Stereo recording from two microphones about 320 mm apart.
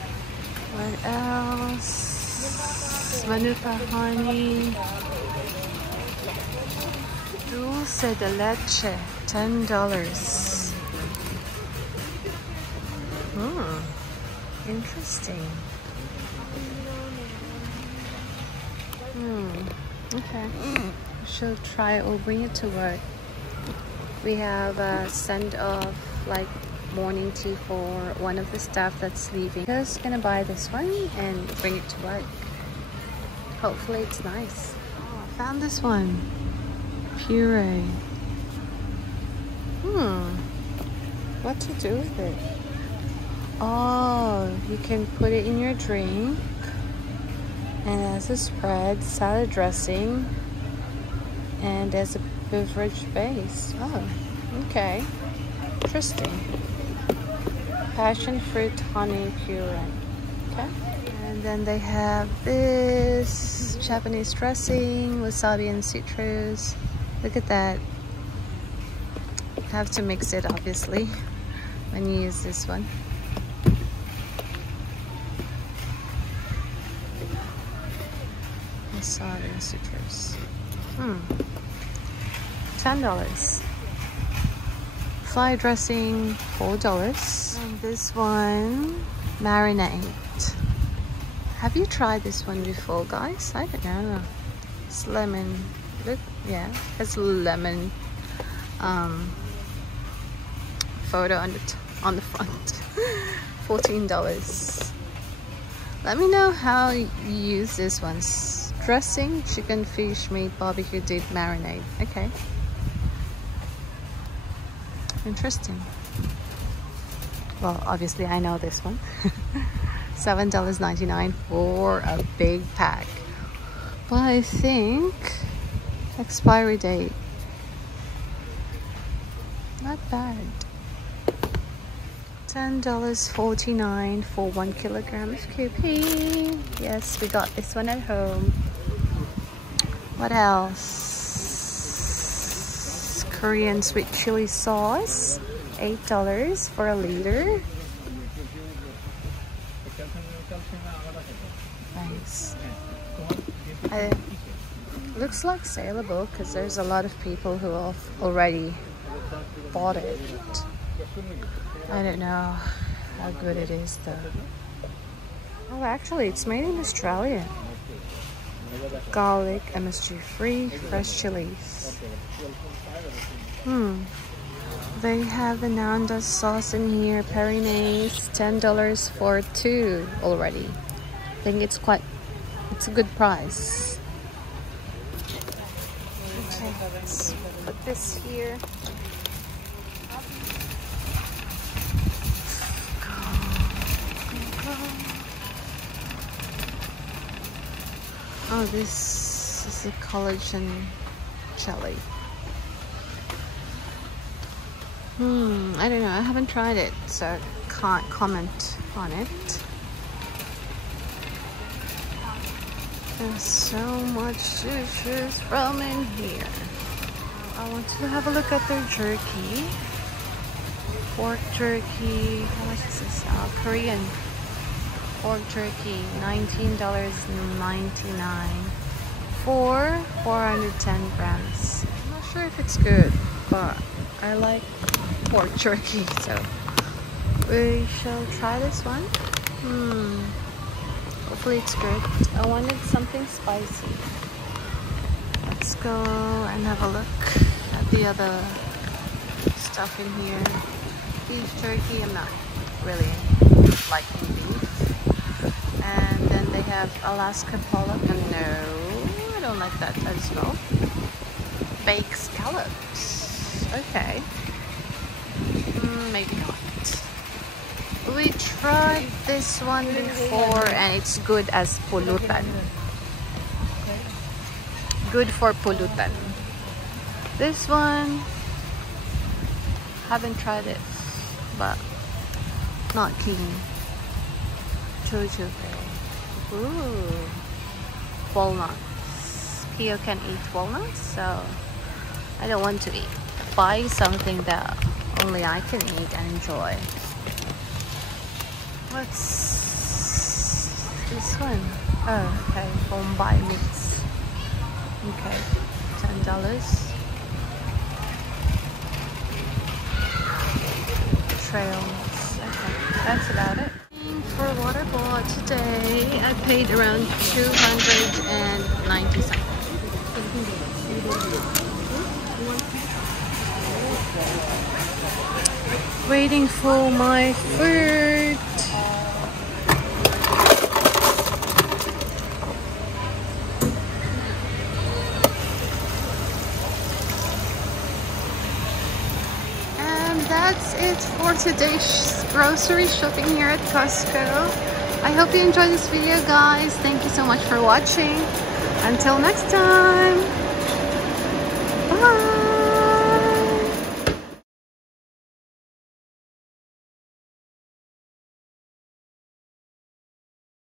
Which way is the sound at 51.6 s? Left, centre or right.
Centre.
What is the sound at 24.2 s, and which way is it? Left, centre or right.
Speech, centre.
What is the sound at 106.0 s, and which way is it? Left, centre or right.
Speech, centre.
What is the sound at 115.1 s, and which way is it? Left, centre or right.
Speech, centre.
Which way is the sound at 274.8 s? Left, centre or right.
Centre.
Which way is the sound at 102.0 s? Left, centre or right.
Centre.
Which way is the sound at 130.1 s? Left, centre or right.
Centre.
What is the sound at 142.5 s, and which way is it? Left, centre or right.
A woman's voice, centre.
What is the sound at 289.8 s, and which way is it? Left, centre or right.
Speech, centre.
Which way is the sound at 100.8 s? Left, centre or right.
Centre.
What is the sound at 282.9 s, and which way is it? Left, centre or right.
A woman's voice, centre.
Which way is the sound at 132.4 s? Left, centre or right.
Centre.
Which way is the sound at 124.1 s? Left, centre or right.
Centre.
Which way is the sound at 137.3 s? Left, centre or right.
Centre.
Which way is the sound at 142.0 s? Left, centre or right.
Left.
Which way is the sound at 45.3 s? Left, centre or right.
Centre.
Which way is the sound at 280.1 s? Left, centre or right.
Centre.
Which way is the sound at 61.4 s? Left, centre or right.
Centre.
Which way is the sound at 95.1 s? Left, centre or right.
Centre.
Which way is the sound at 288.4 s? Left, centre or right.
Centre.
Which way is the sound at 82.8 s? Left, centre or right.
Centre.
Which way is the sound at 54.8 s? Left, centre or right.
Centre.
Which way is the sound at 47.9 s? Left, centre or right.
Centre.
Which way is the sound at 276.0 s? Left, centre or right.
Centre.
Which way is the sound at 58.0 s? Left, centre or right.
Centre.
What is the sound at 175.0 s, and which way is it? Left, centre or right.
Speech, centre.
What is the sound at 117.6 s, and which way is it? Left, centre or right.
A woman's voice, centre.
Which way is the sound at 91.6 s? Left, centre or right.
Centre.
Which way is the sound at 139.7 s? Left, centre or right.
Centre.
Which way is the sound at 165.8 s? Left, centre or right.
Centre.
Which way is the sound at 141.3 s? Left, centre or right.
Left.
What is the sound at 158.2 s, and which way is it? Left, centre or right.
Speech, centre.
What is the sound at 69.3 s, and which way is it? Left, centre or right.
Speech, centre.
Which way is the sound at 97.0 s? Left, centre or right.
Centre.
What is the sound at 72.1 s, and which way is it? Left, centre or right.
Speech, centre.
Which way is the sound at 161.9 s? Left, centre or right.
Centre.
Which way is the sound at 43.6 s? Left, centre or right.
Centre.